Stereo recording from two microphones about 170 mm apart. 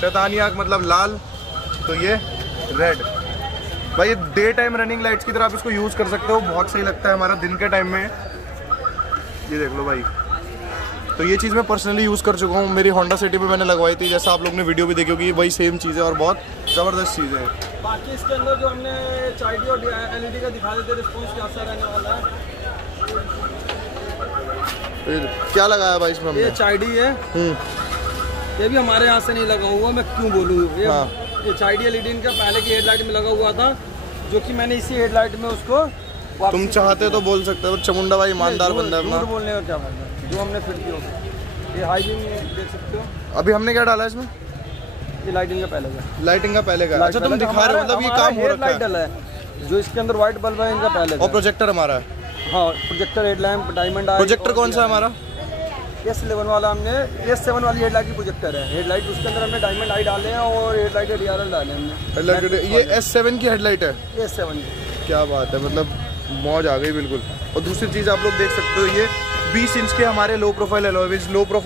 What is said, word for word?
शैतानी आँख मतलब लाल, तो ये रेड। भाई डे टाइम रनिंग लाइट्स की तरह आप इसको यूज़ कर सकते हो, बहुत सही लगता है हमारा दिन के टाइम में। ये देख लो भाई, तो ये चीज़ मैं पर्सनली यूज़ कर चुका हूँ, मेरी होंडा सिटी पे मैंने लगवाई थी, जैसा आप लोग ने वीडियो भी देखी होगी, वही सेम चीज़ है और बहुत ज़बरदस्त चीज़ है। बाकी इसके अंदर जो हमने चाइल्ड और एलईडी का दिखा देते, रिस्पॉन्स कैसा रहने वाला है। क्या लगाया भाई इसमें? ये चाइल्ड है, ये भी हमारे यहाँ से नहीं लगा हुआ, मैं क्यों बोलूँ। ये हाँ। ये चाइल्ड एलईडी इनका पहले की हेडलाइट में लगा हुआ था, जो कि मैंने इसी हेडलाइट में उसको, तुम चाहते तो बोल सकते हो, चमुंडा भाई ईमानदार बंदा है, झूठ बोलने का क्या फायदा, जो हमने फिर किया होगा। ये हाई बीम देख सकते हो। अभी हमने क्या डाला है इसमें? ये लाइटिंग का पहले का, लाइटिंग का पहले का। अच्छा तुम दिखा रहे हो, मतलब ये काम हो रखा है। डाला है जो इसके अंदर व्हाइट बल्ब है इनका पहले, और प्रोजेक्टर हमारा है। हाँ प्रोजेक्टर हेडलैम्प डायमंड आया। प्रोजेक्टर कौन सा है हमारा? एस इलेवन वाला, हमने एस सेवन वाली हेडलाइट की प्रोजेक्टर है हेडलाइट, उसके अंदर हमने डायमंड आई डाले हैं और हेडलाइट डी आर एल डाले हमने। ये एस सेवन की हेडलाइट है, एस सेवन की। क्या बात है, मतलब मौज आ गई बिल्कुल। और दूसरी चीज़ आप लोग देख सकते हो, ये बीस इंच के हमारे low profile alloy wheels, low profile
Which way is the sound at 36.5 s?
50° right (ahead or behind).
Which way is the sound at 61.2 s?
25° left (ahead or behind).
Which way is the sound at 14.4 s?
45° right (ahead or behind).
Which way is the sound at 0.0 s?
5° right (ahead or behind).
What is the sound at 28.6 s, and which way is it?
Speech, 70° left (ahead or behind).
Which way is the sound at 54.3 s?
30° right (ahead or behind).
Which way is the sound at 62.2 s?
40° right (ahead or behind).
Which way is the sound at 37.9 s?
25° right (ahead or behind).